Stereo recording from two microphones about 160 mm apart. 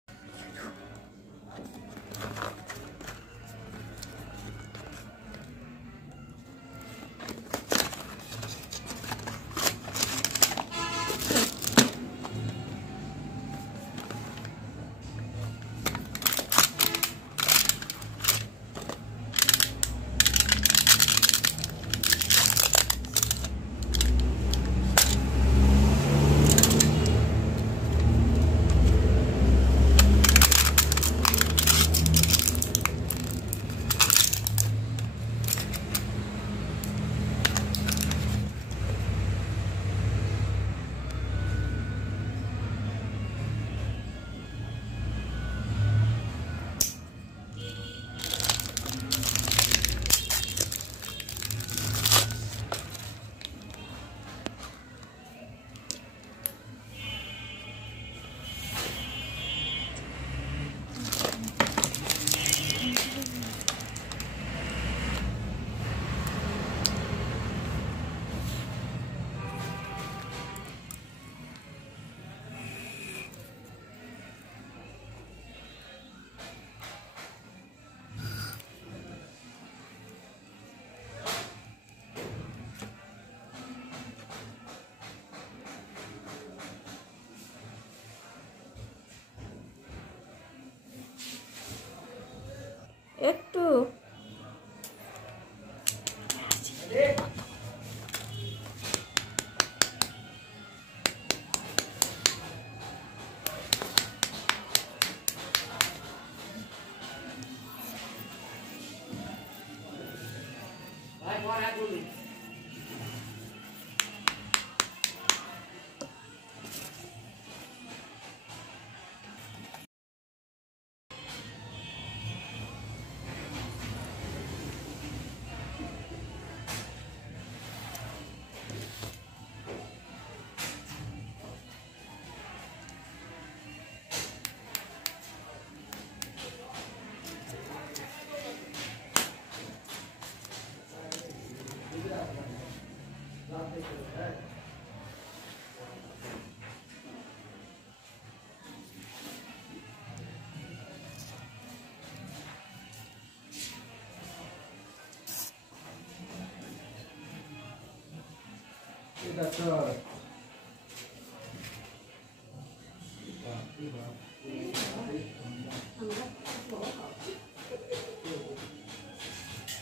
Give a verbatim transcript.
একটু That's all.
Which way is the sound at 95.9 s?
40° left (ahead or behind).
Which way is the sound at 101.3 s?
5° left (ahead or behind).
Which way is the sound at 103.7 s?
5° left (ahead or behind).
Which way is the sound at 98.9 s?
Centre (ahead or behind).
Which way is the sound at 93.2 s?
30° left (ahead or behind).